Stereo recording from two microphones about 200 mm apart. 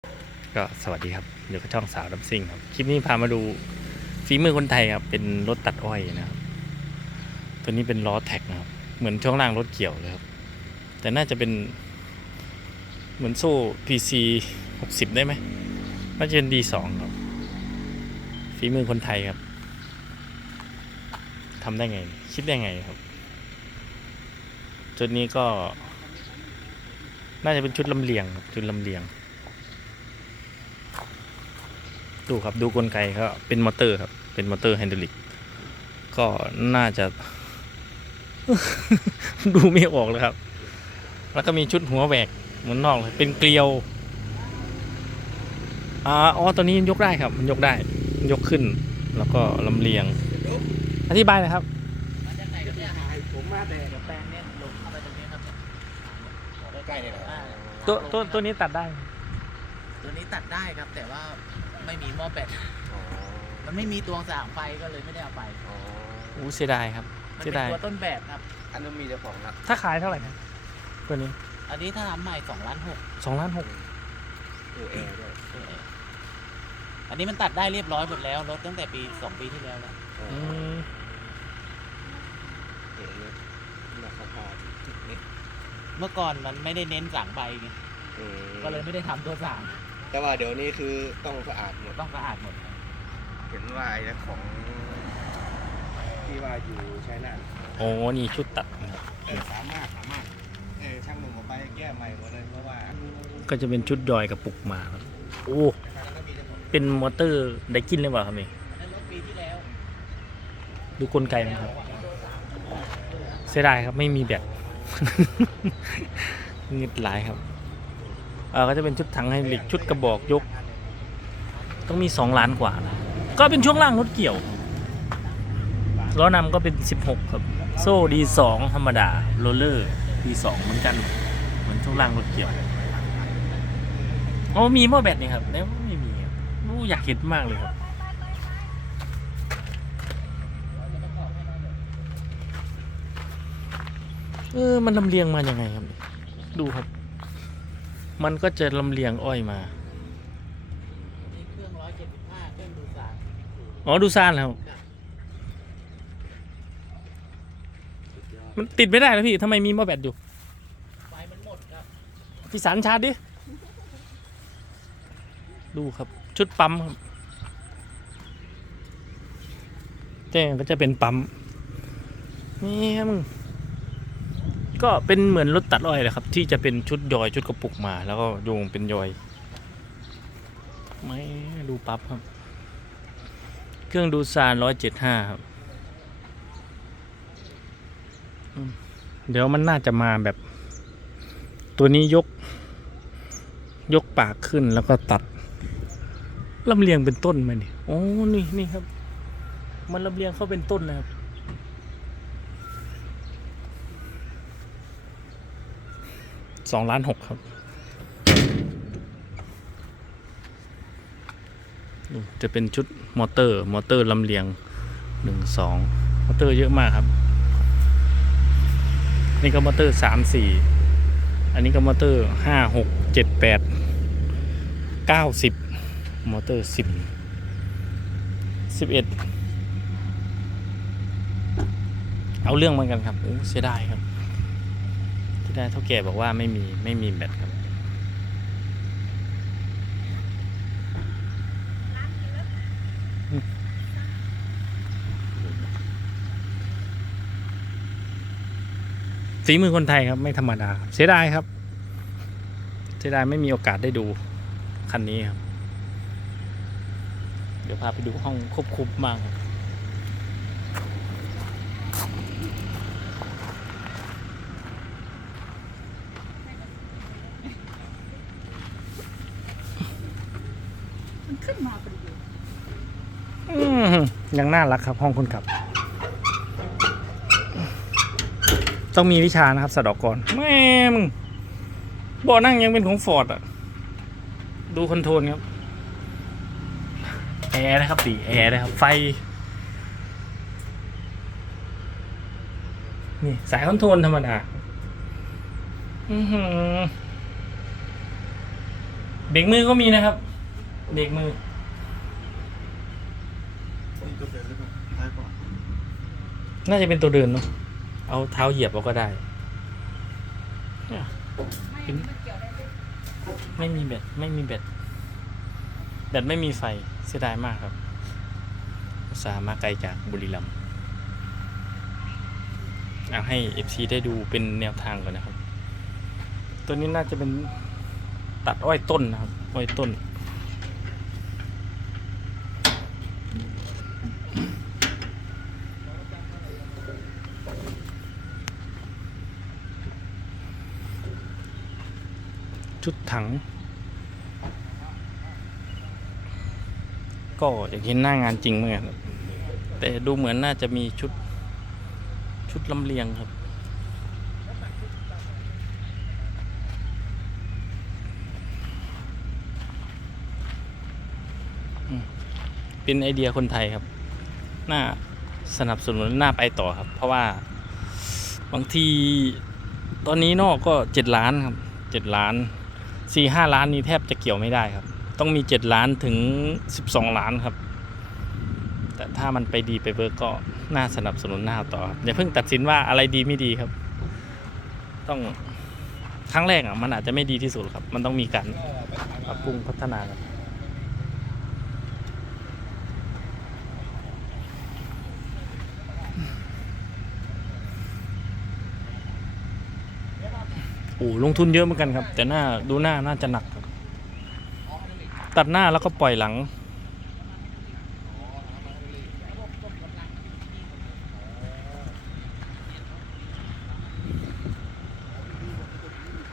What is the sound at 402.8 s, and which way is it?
A man's voice, 5° right (ahead or behind).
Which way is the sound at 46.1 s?
10° right (ahead or behind).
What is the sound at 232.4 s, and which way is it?
Speech, 5° right (ahead or behind).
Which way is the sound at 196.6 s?
Centre (ahead or behind).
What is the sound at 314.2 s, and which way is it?
Speech, 5° left (ahead or behind).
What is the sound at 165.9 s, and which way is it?
Speech, centre (ahead or behind).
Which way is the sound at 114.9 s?
5° right (ahead or behind).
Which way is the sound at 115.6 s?
5° right (ahead or behind).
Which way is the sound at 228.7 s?
10° left (ahead or behind).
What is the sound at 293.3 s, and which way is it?
Speech, 5° right (ahead or behind).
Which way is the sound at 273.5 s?
10° right (ahead or behind).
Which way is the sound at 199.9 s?
20° left (ahead or behind).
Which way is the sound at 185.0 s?
15° left (ahead or behind).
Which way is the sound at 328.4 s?
10° right (ahead or behind).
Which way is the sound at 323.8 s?
5° left (ahead or behind).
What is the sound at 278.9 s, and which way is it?
Speech, 15° right (ahead or behind).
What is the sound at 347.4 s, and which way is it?
Speech, 10° right (ahead or behind).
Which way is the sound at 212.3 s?
Centre (ahead or behind).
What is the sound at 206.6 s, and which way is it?
Speech, 5° left (ahead or behind).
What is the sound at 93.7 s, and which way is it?
A man's voice, 15° right (ahead or behind).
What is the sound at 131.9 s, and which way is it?
Speech, 15° left (ahead or behind).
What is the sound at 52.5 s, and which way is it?
Vehicle, 55° right (ahead or behind).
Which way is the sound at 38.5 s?
Centre (ahead or behind).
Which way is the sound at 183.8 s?
Centre (ahead or behind).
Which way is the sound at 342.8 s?
5° right (ahead or behind).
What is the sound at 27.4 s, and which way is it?
Speech, 5° right (ahead or behind).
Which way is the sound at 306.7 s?
5° right (ahead or behind).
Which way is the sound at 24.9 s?
5° right (ahead or behind).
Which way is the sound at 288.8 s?
20° right (ahead or behind).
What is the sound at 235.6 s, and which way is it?
Speech, centre (ahead or behind).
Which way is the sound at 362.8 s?
Centre (ahead or behind).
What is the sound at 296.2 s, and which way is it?
Speech, centre (ahead or behind).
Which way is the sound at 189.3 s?
25° right (ahead or behind).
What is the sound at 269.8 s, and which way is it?
Music, 25° right (ahead or behind).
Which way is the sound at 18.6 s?
5° right (ahead or behind).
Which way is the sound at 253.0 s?
Centre (ahead or behind).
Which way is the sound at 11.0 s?
Centre (ahead or behind).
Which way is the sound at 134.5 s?
10° left (ahead or behind).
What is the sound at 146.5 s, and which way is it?
Speech, 10° left (ahead or behind).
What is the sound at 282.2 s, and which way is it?
Speech, 10° right (ahead or behind).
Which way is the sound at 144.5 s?
20° left (ahead or behind).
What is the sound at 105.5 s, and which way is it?
A man's voice, 15° right (ahead or behind).